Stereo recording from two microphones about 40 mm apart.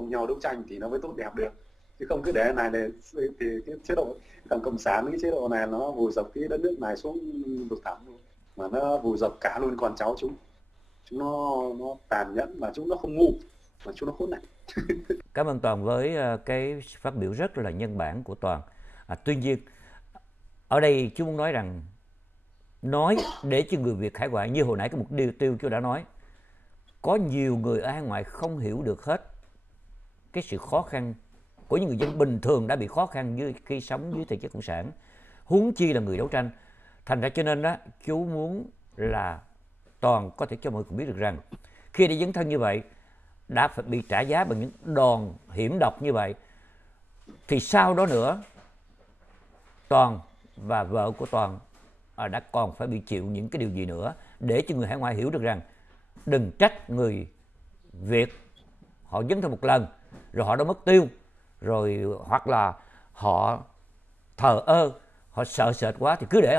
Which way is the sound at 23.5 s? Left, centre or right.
Left.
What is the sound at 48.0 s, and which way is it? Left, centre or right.
Speech, left.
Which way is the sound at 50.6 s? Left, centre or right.
Left.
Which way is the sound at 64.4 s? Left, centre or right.
Left.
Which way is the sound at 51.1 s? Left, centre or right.
Left.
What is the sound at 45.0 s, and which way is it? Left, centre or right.
Speech, left.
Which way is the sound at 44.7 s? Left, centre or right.
Left.